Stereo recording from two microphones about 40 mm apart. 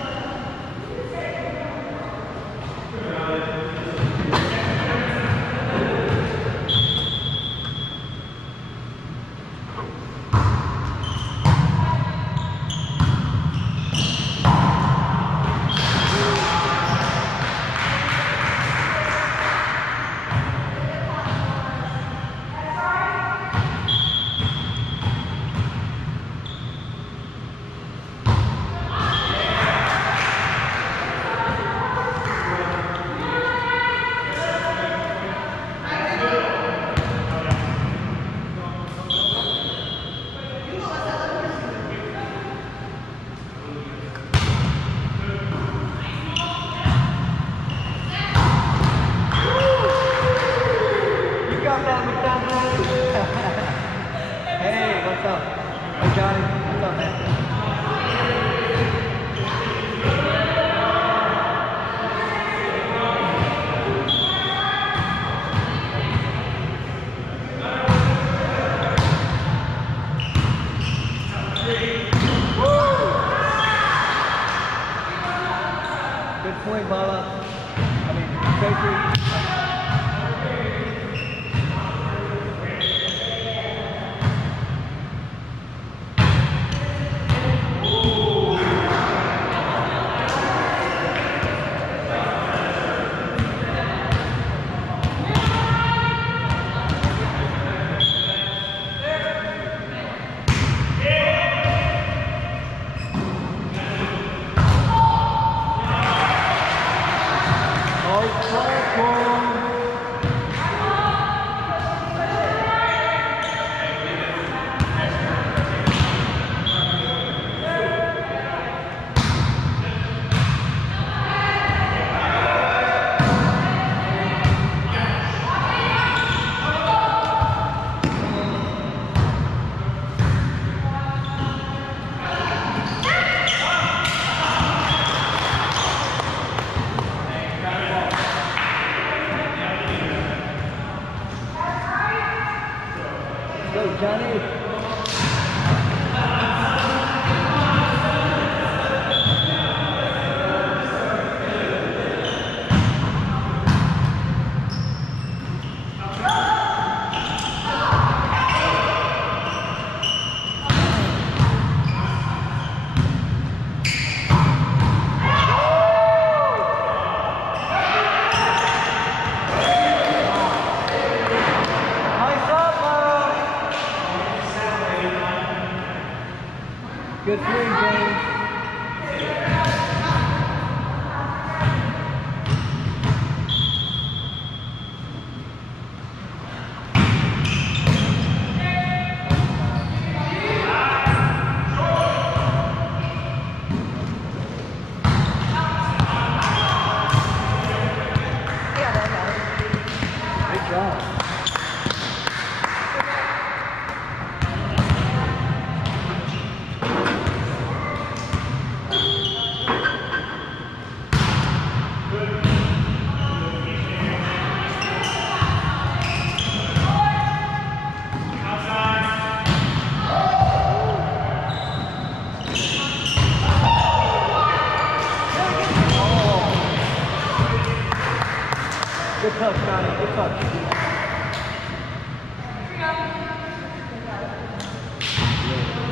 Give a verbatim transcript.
Hey, what's up? Hey, Johnny, what's up, man? Good point, Bala. I mean, Tracy. Go, Johnny. Good swing, James. Good job. Good touch, Johnny. Good touch.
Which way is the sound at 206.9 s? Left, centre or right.
Right.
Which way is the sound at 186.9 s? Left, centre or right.
Right.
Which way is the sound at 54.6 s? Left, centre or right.
Right.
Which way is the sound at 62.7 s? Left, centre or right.
Right.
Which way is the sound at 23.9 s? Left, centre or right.
Centre.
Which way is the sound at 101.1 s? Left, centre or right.
Right.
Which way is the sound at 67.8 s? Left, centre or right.
Right.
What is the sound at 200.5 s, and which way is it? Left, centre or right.
Basketball bounce, right.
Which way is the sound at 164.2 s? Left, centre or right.
Centre.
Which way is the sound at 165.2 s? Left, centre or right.
Right.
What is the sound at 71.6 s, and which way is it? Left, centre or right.
Basketball bounce, right.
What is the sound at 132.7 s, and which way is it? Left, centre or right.
Basketball bounce, right.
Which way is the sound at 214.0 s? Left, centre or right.
Right.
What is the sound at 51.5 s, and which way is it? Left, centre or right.
Music, right.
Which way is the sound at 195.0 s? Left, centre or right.
Right.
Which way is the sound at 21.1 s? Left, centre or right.
Right.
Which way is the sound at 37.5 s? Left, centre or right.
Right.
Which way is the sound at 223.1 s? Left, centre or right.
Right.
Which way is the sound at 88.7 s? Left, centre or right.
Right.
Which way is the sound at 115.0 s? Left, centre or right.
Centre.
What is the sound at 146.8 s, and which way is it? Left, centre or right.
Music, right.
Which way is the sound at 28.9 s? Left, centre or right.
Right.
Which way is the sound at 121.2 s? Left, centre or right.
Right.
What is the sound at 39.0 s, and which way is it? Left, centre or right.
Basketball bounce, right.